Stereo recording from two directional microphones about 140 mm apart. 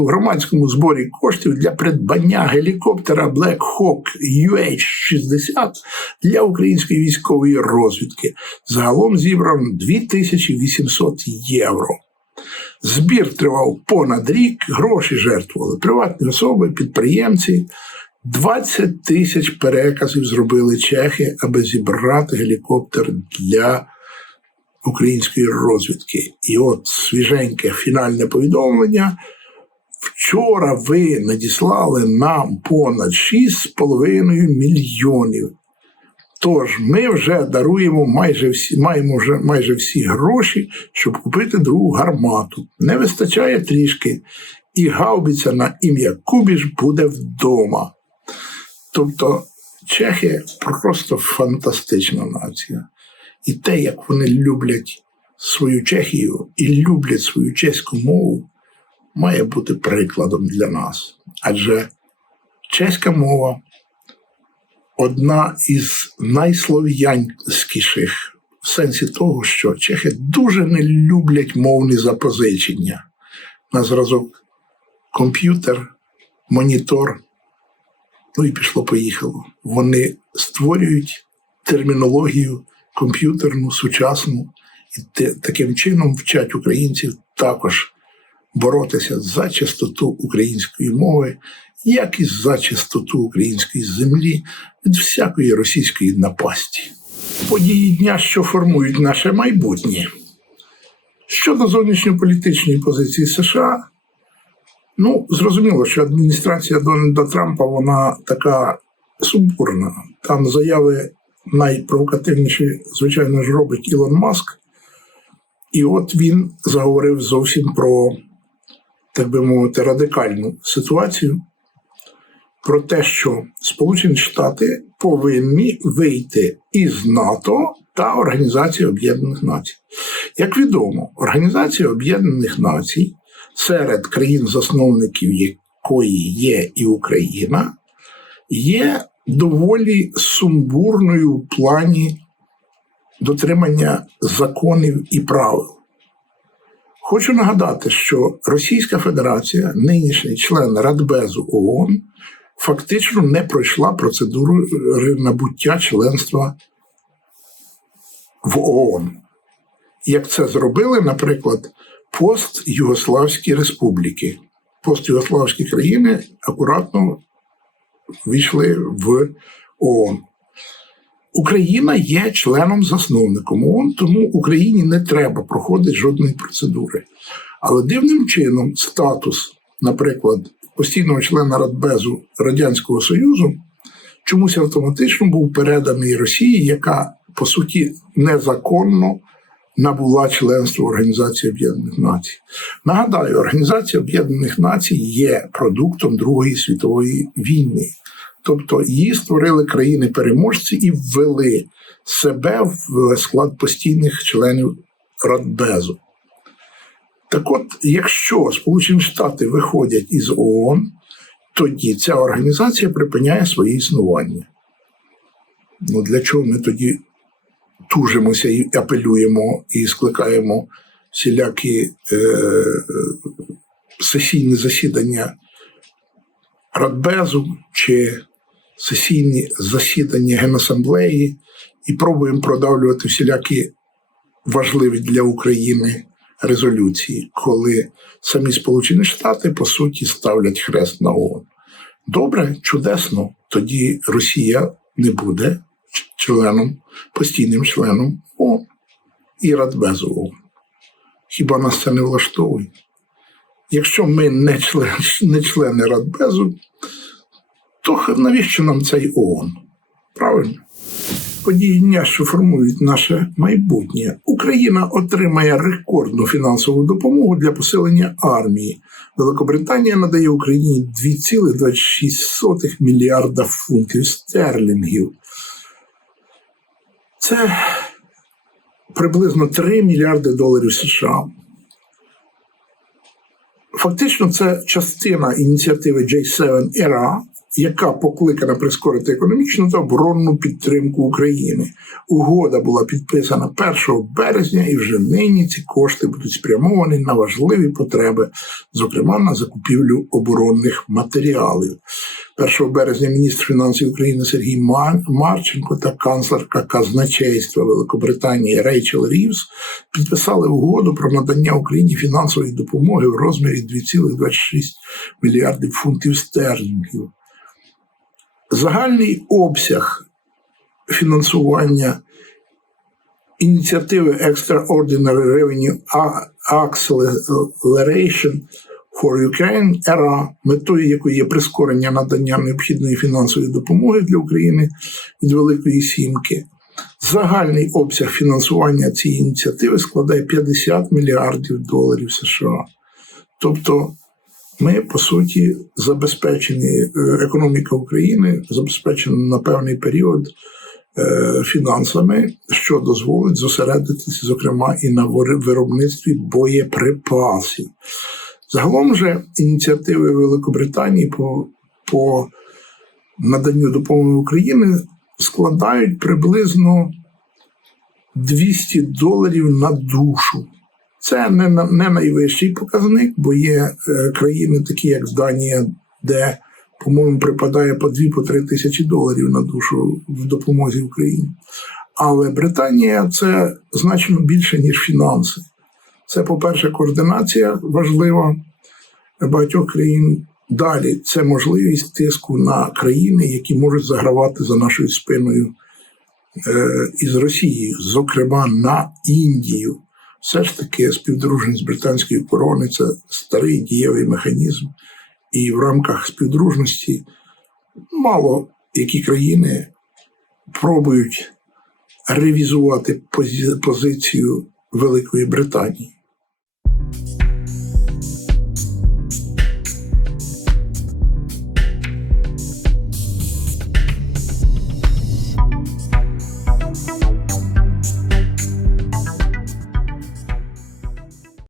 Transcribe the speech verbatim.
у громадському зборі коштів для придбання гелікоптера Black Hawk ю ейч шістдесят для української військової розвідки. Загалом зібрано дві тисячі вісімсот євро. Збір тривав понад рік, гроші жертвували приватні особи, підприємці. двадцять тисяч переказів зробили чехи, аби зібрати гелікоптер для української розвідки. І от свіженьке фінальне повідомлення. Вчора ви надіслали нам понад шість з половиною мільйонів. Тож ми вже даруємо майже всі, маємо вже майже всі гроші, щоб купити другу гармату. Не вистачає трішки. І гаубиця на ім'я Кубіш буде вдома. Тобто чехи просто фантастична нація. І те, як вони люблять свою Чехію і люблять свою чеську мову, має бути прикладом для нас. Адже чеська мова одна із найслов'янськіших, в сенсі того, що чехи дуже не люблять мовні запозичення. На зразок комп'ютер, монітор, ну і пішло-поїхало. Вони створюють термінологію комп'ютерну, сучасну, і таким чином вчать українців також боротися за чистоту української мови, як і за чистоту української землі від всякої російської напасті. Події дня, що формують наше майбутнє. Щодо зовнішньополітичної позиції США, ну, зрозуміло, що адміністрація Дональда Трампа, вона така сумбурна. Там заяви найпровокативніші, звичайно ж, робить Ілон Маск. І от він заговорив зовсім про, так би мовити, радикальну ситуацію, про те, що Сполучені Штати повинні вийти із НАТО та Організації Об'єднаних Націй. Як відомо, Організація Об'єднаних Націй, серед країн-засновників якої є і Україна, є доволі сумбурною в плані дотримання законів і правил. Хочу нагадати, що Російська Федерація, нинішній член Радбезу ООН, фактично не пройшла процедуру набуття членства в ООН. Як це зробили, наприклад, пост-югославські республіки. Пост-югославські країни акуратно війшли в ООН. Україна є членом-засновником ООН, тому Україні не треба проходити жодної процедури. Але дивним чином статус, наприклад, постійного члена Радбезу Радянського Союзу чомусь автоматично був переданий Росії, яка, по суті, незаконно набула членство Організації Об'єднаних Націй. Нагадаю, Організація Об'єднаних Націй є продуктом Другої світової війни. Тобто її створили країни-переможці і ввели себе в склад постійних членів Радбезу. Так от, якщо Сполучені Штати виходять із ООН, тоді ця організація припиняє своє існування. Ну, для чого ми тоді тужимося і апелюємо і скликаємо всілякі е, сесійні засідання Радбезу чи сесійні засідання Генасамблеї і пробуємо продавлювати всілякі важливі для України резолюції, коли самі Сполучені Штати, по суті, ставлять хрест на ООН. Добре, чудесно, тоді Росія не буде членом, постійним членом ООН і Радбезу ООН. Хіба нас це не влаштовує? Якщо ми не члени, не члени Радбезу, то навіщо нам цей ООН? Правильно? Події дня, що формують наше майбутнє. Україна отримає рекордну фінансову допомогу для посилення армії. Великобританія надає Україні два цілих двадцять шість мільярда фунтів стерлінгів. Це приблизно три мільярди доларів США. Фактично, це частина ініціативи джей севен Ера, яка покликана прискорити економічну та оборонну підтримку України. Угода була підписана першого березня, і вже нині ці кошти будуть спрямовані на важливі потреби, зокрема на закупівлю оборонних матеріалів. першого березня міністр фінансів України Сергій Марченко та канцлерка казначейства Великобританії Рейчел Рівз підписали угоду про надання Україні фінансової допомоги в розмірі два цілих двадцять шість мільярдів фунтів стерлінгів. Загальний обсяг фінансування ініціативи Extraordinary Revenue Acceleration for Ukraine (ЕРА), метою якої є прискорення надання необхідної фінансової допомоги для України від Великої Сімки. Загальний обсяг фінансування цієї ініціативи складає п'ятдесят мільярдів доларів США. Тобто ми, по суті, забезпечені, економіка України забезпечена на певний період е, фінансами, що дозволить зосередитися, зокрема, і на виробництві боєприпасів. Загалом же ініціативи Великобританії по, по наданню допомоги Україні складають приблизно двісті доларів на душу. Це не, не найвищий показник, бо є е, країни такі, як Данія, де, по-моєму, припадає по дві-три тисячі доларів на душу в допомозі Україні. Але Британія – це значно більше, ніж фінанси. Це, по-перше, координація важлива багатьох країн. Далі – це можливість тиску на країни, які можуть загравати за нашою спиною е, із Росією, зокрема на Індію. Все ж таки співдружність британської корони – це старий дієвий механізм. І в рамках співдружності мало які країни пробують ревізувати пози- позицію Великої Британії.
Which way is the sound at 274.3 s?
15° right (ahead or behind).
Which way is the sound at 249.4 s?
10° right (ahead or behind).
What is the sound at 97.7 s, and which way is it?
Speech, 10° right (ahead or behind).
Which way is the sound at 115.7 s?
15° right (ahead or behind).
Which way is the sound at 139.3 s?
10° right (ahead or behind).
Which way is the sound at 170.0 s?
10° right (ahead or behind).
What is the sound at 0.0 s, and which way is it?
Speech, 15° right (ahead or behind).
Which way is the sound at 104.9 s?
15° right (ahead or behind).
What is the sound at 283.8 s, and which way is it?
Speech, 15° right (ahead or behind).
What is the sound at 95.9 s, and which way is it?
Speech, 10° right (ahead or behind).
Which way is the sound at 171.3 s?
10° right (ahead or behind).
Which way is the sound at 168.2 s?
10° right (ahead or behind).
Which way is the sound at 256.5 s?
10° right (ahead or behind).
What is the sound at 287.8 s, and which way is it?
Speech, 15° right (ahead or behind).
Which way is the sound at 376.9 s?
15° right (ahead or behind).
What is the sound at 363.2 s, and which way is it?
Speech, 15° right (ahead or behind).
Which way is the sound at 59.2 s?
10° right (ahead or behind).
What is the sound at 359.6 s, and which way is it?
Speech, 15° right (ahead or behind).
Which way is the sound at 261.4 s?
15° right (ahead or behind).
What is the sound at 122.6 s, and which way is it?
Speech, 15° right (ahead or behind).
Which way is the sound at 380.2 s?
15° right (ahead or behind).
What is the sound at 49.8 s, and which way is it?
Speech, 10° right (ahead or behind).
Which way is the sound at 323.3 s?
15° right (ahead or behind).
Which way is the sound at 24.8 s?
15° right (ahead or behind).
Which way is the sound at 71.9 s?
10° right (ahead or behind).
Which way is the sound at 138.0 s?
15° right (ahead or behind).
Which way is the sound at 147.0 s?
15° right (ahead or behind).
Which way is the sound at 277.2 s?
15° right (ahead or behind).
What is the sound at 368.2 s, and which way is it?
Speech, 15° right (ahead or behind).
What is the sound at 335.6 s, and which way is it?
Speech, 15° right (ahead or behind).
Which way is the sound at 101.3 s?
15° right (ahead or behind).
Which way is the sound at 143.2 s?
10° right (ahead or behind).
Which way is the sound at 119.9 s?
15° right (ahead or behind).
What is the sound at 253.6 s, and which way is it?
Speech, 10° right (ahead or behind).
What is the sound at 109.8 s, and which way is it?
Speech, 15° right (ahead or behind).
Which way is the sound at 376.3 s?
40° right (ahead or behind).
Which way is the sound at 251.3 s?
10° right (ahead or behind).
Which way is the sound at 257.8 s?
10° right (ahead or behind).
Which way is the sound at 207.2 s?
10° right (ahead or behind).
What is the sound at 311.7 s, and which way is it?
Speech, 15° right (ahead or behind).